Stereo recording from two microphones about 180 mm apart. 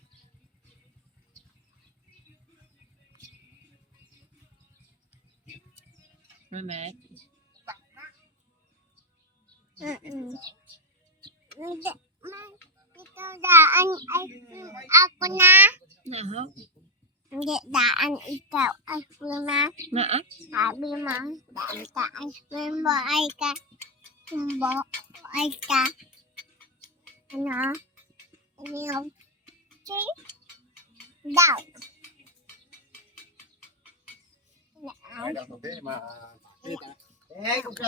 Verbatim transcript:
Mehmet. Ito daan ay ako na. Naho? Hindi, daan ikaw ay na. Naa? Sabi mo, daan ka ay mo ay ka. Sumbo ay ka. Ano? Ano yung tree? Daw. Daw.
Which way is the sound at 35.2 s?
20° right (ahead or behind).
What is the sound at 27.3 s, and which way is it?
A child's voice, 10° right (ahead or behind).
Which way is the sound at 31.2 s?
15° right (ahead or behind).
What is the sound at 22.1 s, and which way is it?
A child's voice, centre (ahead or behind).